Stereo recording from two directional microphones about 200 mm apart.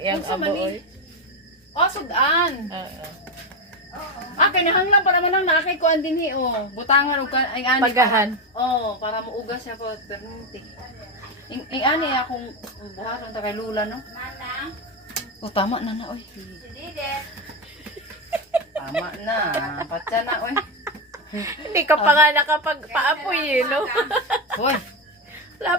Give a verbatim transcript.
Yang aboy. Oh, sudan. Oo. Ah, kanahanglan para man lang nakakay ko andin hi oh. Butangan og ay ani. Pagahan. Oh, para muugas siya po permanente. Ing ing ani akong buhaton ta kay lula no. Nana. Oh, tama na na oy. Tama na, patsa na oy. Hindi ka pa nga nakapagpaapoy eh, no? Hoy.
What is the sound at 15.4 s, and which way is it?
Speech, 30° left (ahead or behind).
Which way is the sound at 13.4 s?
20° left (ahead or behind).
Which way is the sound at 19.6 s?
15° right (ahead or behind).